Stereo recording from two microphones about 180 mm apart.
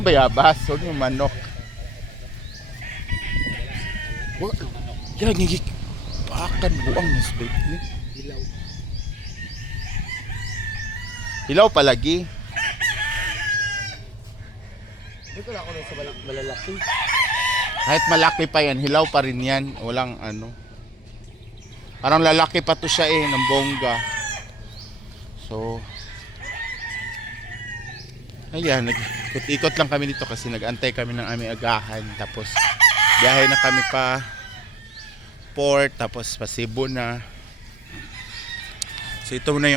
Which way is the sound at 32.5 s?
35° left (ahead or behind).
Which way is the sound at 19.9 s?
Centre (ahead or behind).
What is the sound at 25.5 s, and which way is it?
Speech, 20° right (ahead or behind).